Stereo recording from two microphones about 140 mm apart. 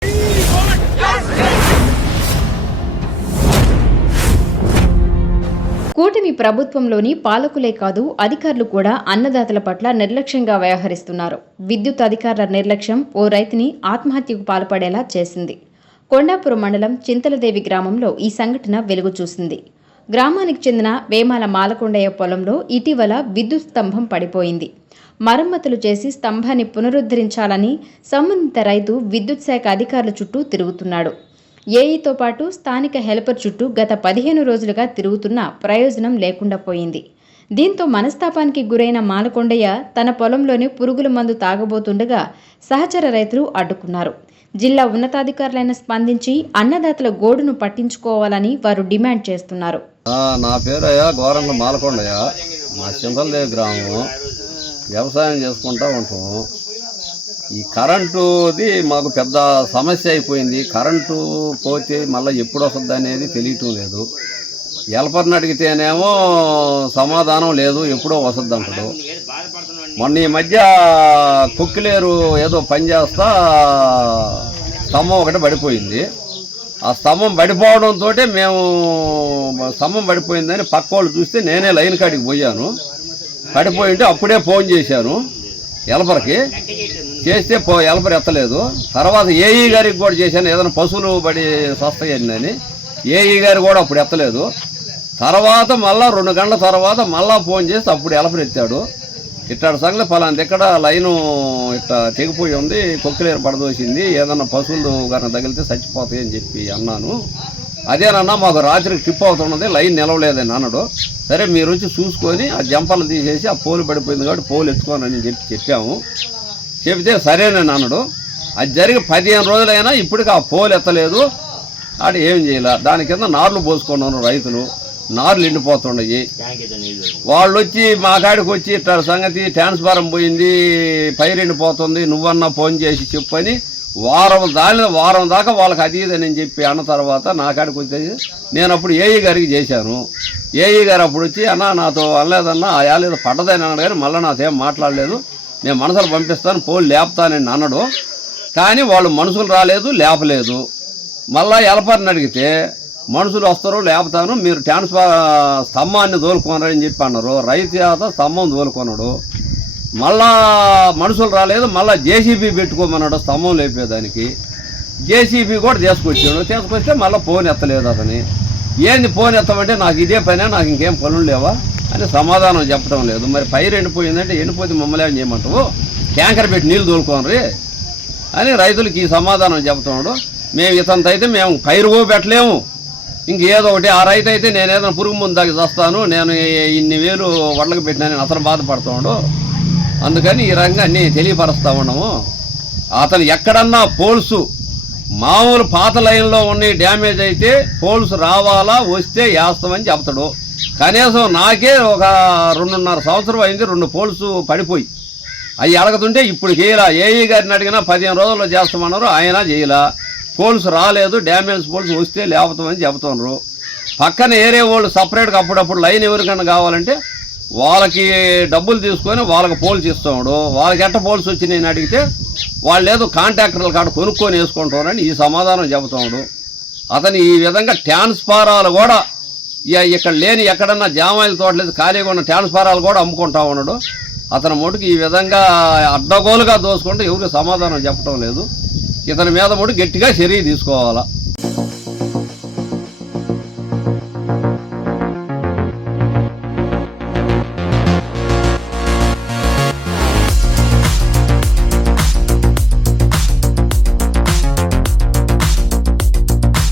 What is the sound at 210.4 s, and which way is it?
Speech, 25° right (ahead or behind).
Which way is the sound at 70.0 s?
20° right (ahead or behind).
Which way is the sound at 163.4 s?
30° right (ahead or behind).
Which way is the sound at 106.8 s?
20° right (ahead or behind).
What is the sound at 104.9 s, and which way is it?
Cricket, 15° right (ahead or behind).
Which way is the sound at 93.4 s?
20° right (ahead or behind).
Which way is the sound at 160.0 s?
20° right (ahead or behind).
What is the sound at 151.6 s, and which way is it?
Cricket, 25° right (ahead or behind).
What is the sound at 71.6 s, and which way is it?
Speech, 20° right (ahead or behind).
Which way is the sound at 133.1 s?
20° right (ahead or behind).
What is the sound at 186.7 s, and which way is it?
A man's voice, 25° right (ahead or behind).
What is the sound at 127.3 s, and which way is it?
Speech, 20° right (ahead or behind).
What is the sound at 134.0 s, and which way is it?
Speech, 20° right (ahead or behind).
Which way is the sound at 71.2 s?
10° right (ahead or behind).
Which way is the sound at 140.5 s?
20° right (ahead or behind).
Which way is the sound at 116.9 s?
25° right (ahead or behind).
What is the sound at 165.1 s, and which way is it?
Speech, 25° right (ahead or behind).